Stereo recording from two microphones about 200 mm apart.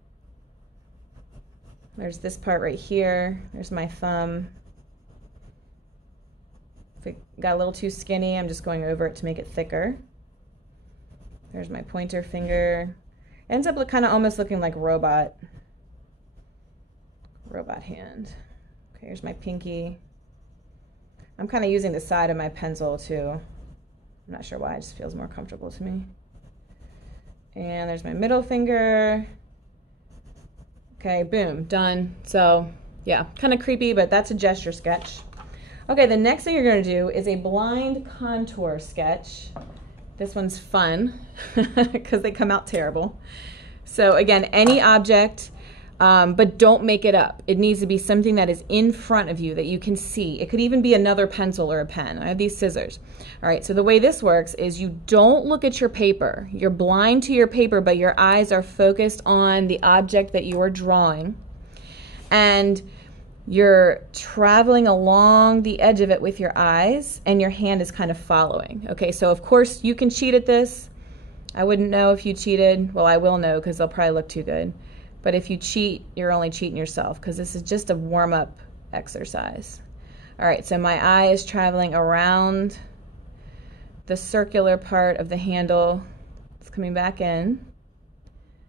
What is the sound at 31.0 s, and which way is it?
A woman's voice, 55° right (ahead or behind).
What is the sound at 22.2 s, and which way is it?
Speech, 55° right (ahead or behind).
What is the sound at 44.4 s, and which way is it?
A woman's voice, 55° right (ahead or behind).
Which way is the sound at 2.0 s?
55° right (ahead or behind).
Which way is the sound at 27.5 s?
55° right (ahead or behind).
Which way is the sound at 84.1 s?
50° right (ahead or behind).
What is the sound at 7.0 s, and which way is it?
Speech, 55° right (ahead or behind).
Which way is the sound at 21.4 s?
55° right (ahead or behind).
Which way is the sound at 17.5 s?
55° right (ahead or behind).